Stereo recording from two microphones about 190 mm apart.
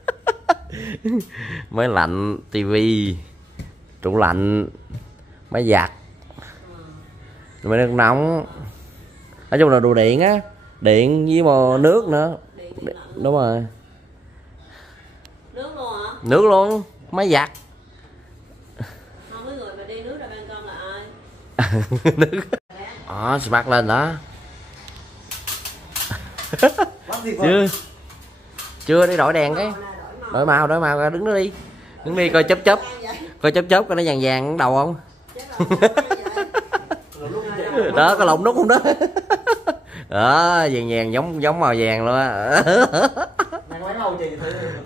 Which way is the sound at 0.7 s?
15° right (ahead or behind).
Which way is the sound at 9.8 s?
35° right (ahead or behind).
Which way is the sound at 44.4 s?
20° right (ahead or behind).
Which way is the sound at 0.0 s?
10° left (ahead or behind).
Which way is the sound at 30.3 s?
15° right (ahead or behind).